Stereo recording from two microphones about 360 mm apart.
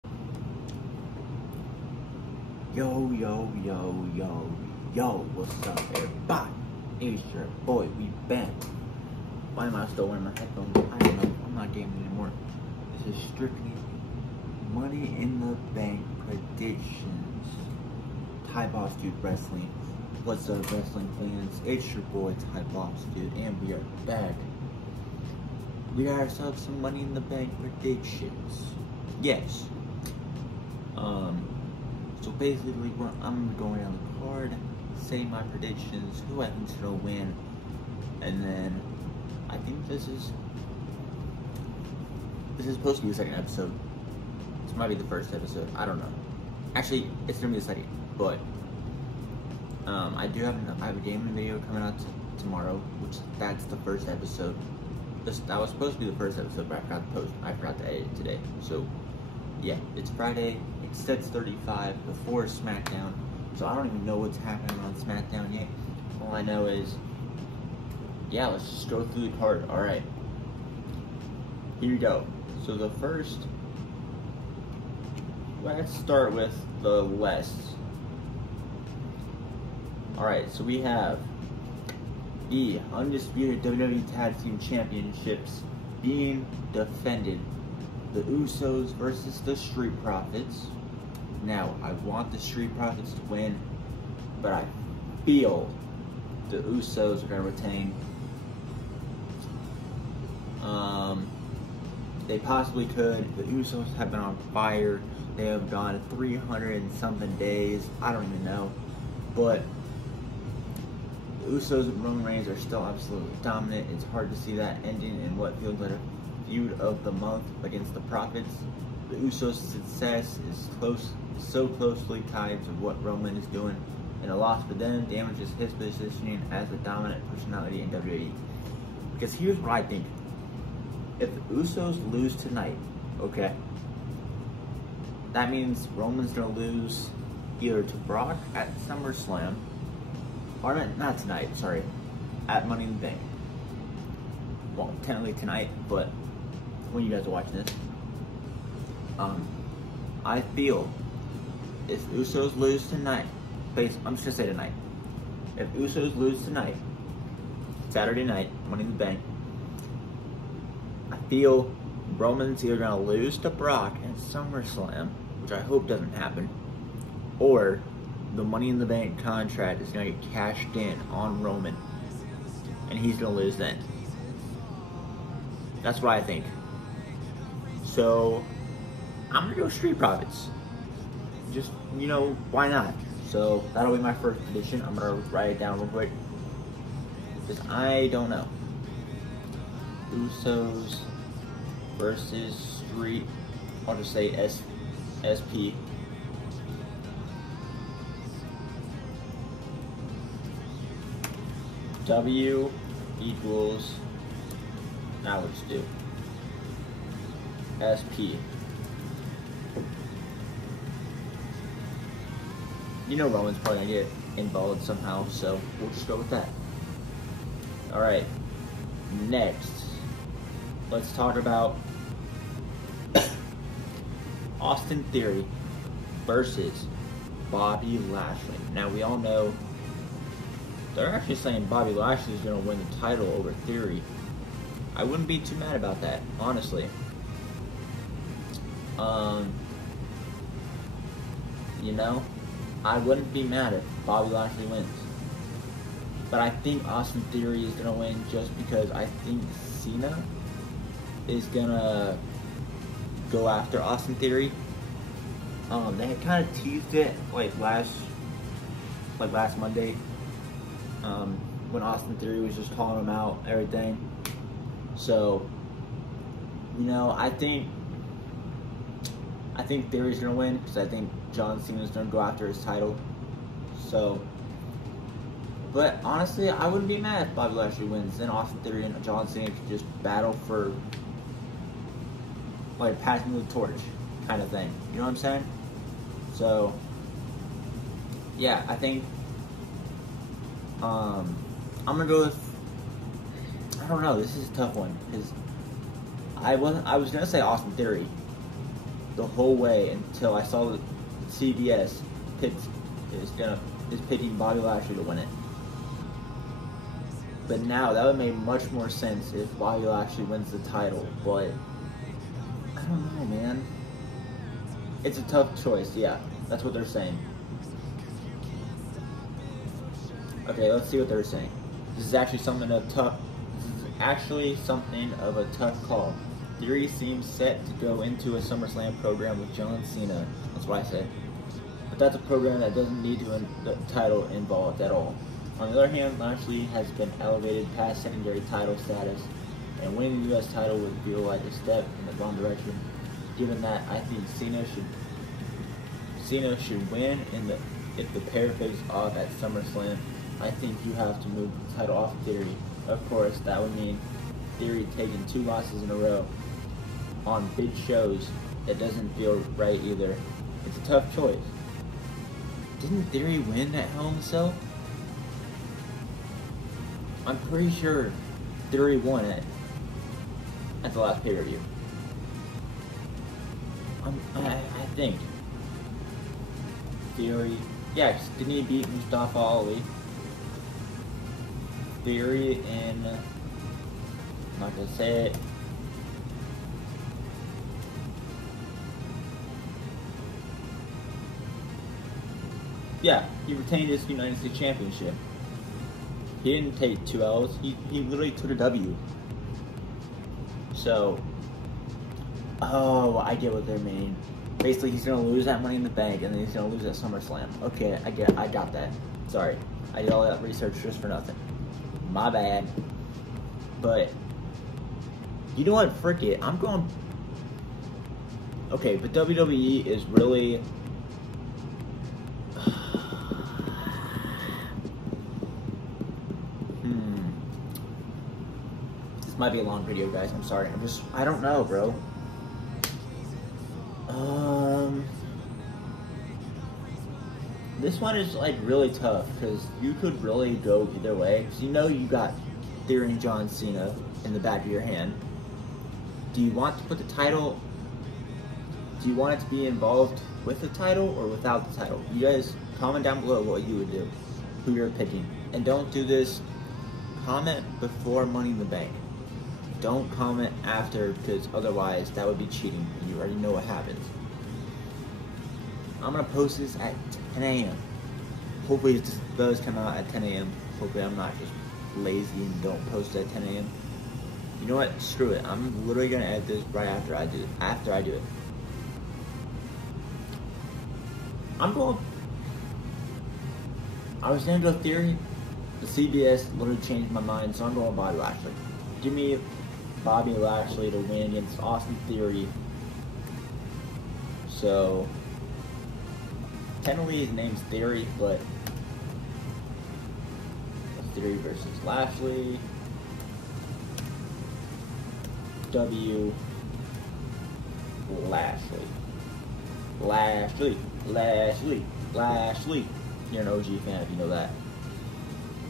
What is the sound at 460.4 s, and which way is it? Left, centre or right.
Speech, centre.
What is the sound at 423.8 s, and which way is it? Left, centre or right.
Vehicle, centre.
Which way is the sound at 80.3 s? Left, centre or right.
Centre.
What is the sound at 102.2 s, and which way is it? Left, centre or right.
Speech, centre.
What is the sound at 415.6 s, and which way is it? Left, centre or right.
Speech, centre.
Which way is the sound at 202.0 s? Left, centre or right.
Centre.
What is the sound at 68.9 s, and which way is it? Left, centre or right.
Speech, centre.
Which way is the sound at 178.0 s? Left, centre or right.
Centre.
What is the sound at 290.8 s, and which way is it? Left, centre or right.
Speech, centre.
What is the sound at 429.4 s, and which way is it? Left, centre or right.
Speech, centre.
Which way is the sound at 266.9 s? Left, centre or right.
Centre.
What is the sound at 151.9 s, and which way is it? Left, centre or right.
Speech, centre.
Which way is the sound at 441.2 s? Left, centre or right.
Centre.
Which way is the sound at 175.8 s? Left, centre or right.
Centre.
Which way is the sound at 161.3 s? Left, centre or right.
Centre.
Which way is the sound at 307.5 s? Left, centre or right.
Centre.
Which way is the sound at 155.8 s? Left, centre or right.
Centre.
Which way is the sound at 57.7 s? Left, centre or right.
Centre.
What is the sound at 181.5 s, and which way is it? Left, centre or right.
Speech, centre.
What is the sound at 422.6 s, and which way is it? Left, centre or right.
Snort, centre.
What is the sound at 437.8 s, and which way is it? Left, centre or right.
Speech, centre.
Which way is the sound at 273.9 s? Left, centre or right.
Centre.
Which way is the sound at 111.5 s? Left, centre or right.
Centre.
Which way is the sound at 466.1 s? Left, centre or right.
Centre.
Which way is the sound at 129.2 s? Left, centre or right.
Centre.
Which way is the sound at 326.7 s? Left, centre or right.
Centre.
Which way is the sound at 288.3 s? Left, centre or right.
Centre.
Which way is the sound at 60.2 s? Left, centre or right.
Centre.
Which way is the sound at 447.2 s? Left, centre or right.
Centre.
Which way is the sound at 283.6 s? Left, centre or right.
Centre.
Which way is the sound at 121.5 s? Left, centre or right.
Centre.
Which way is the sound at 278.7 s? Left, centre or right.
Centre.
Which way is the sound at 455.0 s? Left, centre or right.
Centre.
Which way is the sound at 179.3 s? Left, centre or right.
Centre.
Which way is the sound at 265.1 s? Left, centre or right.
Centre.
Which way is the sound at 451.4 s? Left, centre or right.
Centre.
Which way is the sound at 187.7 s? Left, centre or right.
Centre.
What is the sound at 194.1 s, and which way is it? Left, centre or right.
Speech, centre.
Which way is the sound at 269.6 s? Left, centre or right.
Centre.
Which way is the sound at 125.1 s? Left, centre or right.
Centre.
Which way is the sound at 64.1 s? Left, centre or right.
Centre.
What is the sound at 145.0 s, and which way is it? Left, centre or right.
Speech, centre.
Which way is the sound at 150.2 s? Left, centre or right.
Centre.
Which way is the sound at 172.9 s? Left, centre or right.
Centre.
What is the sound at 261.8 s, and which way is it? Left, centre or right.
Speech, centre.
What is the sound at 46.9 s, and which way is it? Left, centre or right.
Speech, centre.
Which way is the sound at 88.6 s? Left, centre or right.
Centre.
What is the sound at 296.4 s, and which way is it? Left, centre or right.
Speech, centre.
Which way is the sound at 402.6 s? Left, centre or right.
Centre.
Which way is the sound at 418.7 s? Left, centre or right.
Centre.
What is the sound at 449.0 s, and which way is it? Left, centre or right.
Speech, centre.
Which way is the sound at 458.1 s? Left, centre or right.
Centre.